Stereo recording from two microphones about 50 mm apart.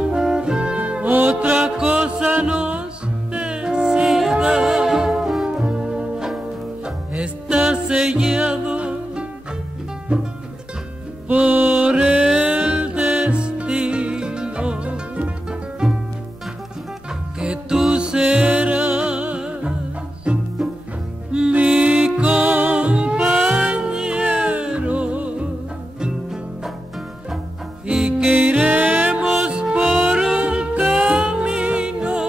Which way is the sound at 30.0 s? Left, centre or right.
Centre.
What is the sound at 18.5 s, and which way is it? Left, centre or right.
Music, right.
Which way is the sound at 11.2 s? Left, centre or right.
Right.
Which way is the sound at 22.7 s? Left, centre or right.
Right.